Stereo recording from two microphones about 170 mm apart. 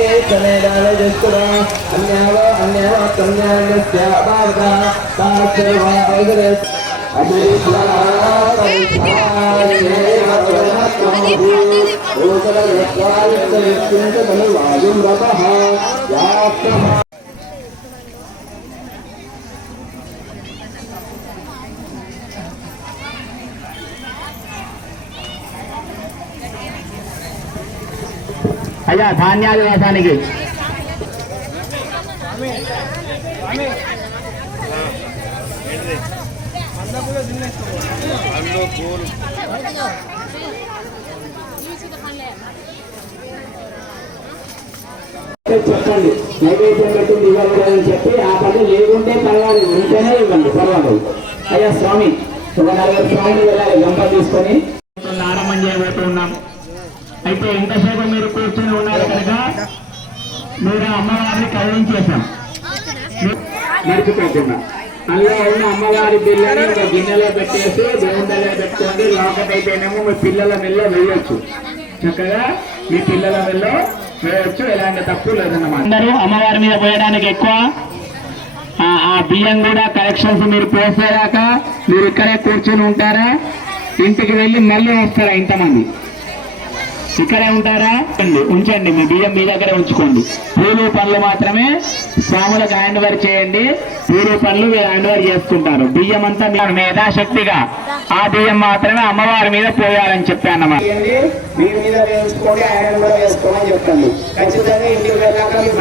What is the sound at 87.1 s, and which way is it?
A man's voice, 55° left (ahead or behind).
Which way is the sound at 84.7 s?
70° left (ahead or behind).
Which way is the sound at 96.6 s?
5° left (ahead or behind).